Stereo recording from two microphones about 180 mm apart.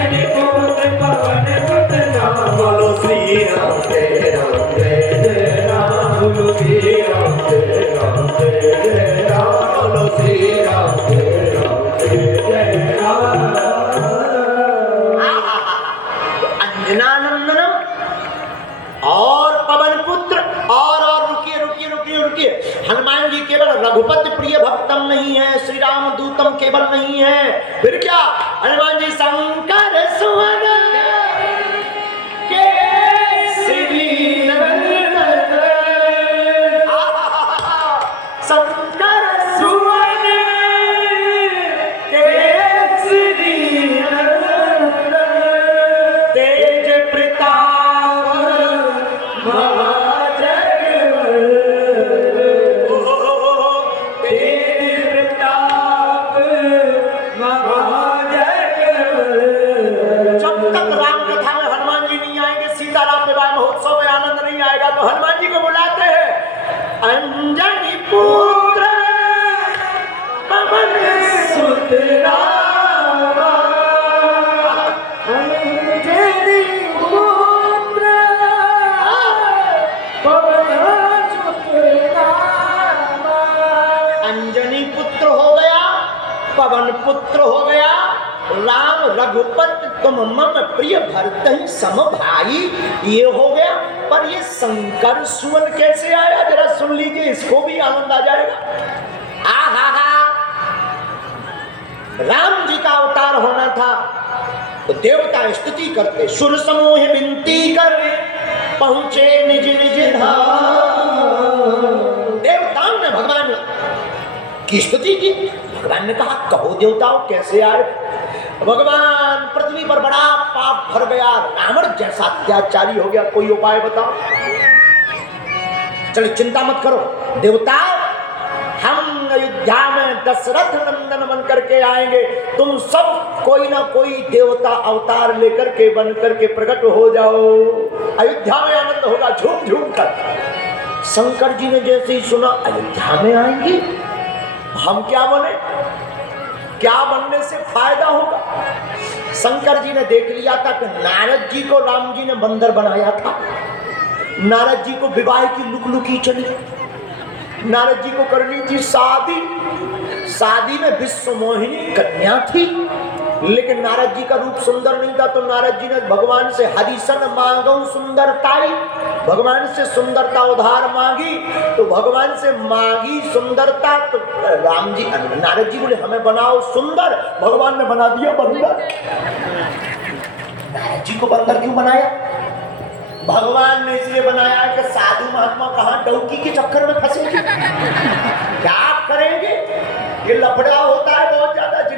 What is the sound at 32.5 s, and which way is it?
Female singing, 25° right (ahead or behind).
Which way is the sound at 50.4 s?
15° right (ahead or behind).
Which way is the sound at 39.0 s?
15° right (ahead or behind).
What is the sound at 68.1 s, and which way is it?
Singing, 15° right (ahead or behind).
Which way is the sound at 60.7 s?
15° right (ahead or behind).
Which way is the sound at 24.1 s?
30° right (ahead or behind).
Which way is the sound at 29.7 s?
30° right (ahead or behind).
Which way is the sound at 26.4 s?
30° right (ahead or behind).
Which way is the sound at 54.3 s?
15° right (ahead or behind).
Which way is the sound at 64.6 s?
15° right (ahead or behind).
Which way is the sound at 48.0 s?
15° right (ahead or behind).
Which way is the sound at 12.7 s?
10° right (ahead or behind).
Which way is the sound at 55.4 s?
15° right (ahead or behind).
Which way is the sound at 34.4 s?
30° right (ahead or behind).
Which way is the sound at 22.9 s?
30° right (ahead or behind).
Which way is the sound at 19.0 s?
10° right (ahead or behind).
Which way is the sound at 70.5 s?
15° right (ahead or behind).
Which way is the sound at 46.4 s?
15° right (ahead or behind).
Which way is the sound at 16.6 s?
10° right (ahead or behind).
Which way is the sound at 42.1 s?
15° right (ahead or behind).